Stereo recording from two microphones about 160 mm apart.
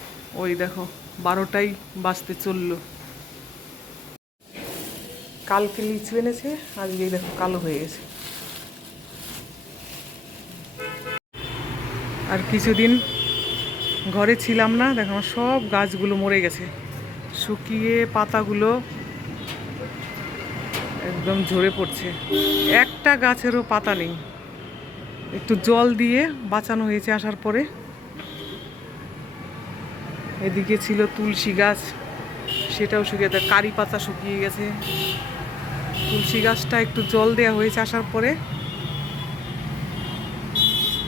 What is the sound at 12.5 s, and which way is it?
Speech, 15° right (ahead or behind).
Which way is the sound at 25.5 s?
15° right (ahead or behind).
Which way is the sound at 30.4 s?
25° right (ahead or behind).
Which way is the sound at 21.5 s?
10° right (ahead or behind).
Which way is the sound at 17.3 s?
10° right (ahead or behind).